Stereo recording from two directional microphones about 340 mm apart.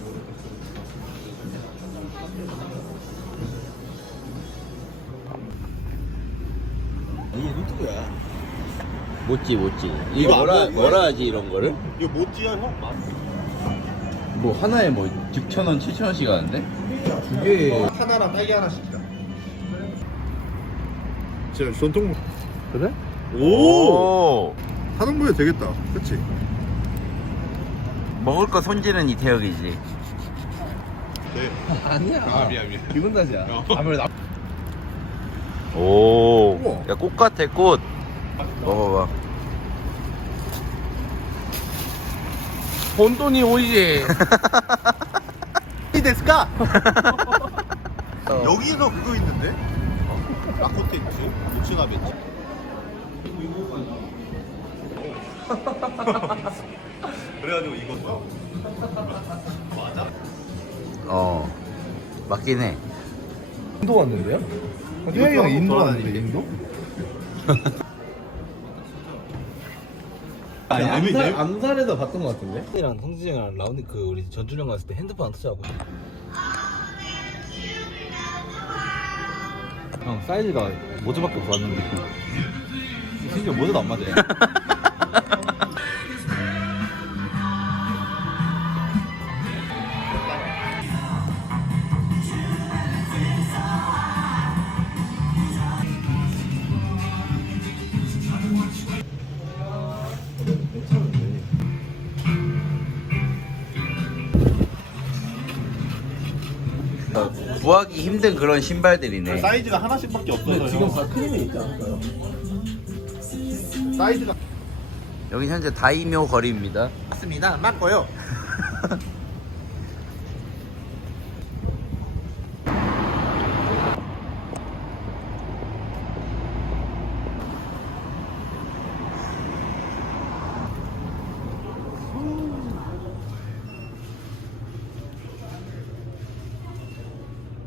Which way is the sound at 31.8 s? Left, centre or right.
Left.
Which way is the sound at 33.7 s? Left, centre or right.
Centre.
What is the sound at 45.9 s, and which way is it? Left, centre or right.
Speech, centre.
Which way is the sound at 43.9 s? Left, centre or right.
Centre.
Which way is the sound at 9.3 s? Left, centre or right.
Centre.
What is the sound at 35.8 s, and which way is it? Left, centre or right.
Speech, centre.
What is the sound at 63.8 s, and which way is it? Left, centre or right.
Speech, right.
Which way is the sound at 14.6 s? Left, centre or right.
Centre.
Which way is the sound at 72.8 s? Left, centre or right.
Left.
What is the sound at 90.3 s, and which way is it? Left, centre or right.
Music, centre.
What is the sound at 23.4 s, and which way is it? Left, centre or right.
Speech, centre.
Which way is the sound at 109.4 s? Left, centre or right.
Right.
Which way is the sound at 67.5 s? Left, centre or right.
Centre.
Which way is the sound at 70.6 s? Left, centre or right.
Centre.